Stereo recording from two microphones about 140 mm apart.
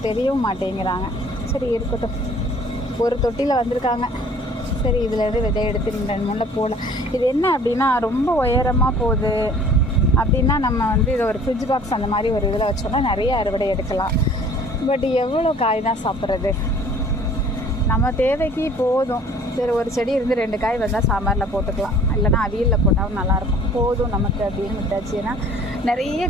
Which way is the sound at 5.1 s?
35° left (ahead or behind).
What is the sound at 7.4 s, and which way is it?
Speech, 20° left (ahead or behind).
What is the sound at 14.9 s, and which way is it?
Speech, 45° left (ahead or behind).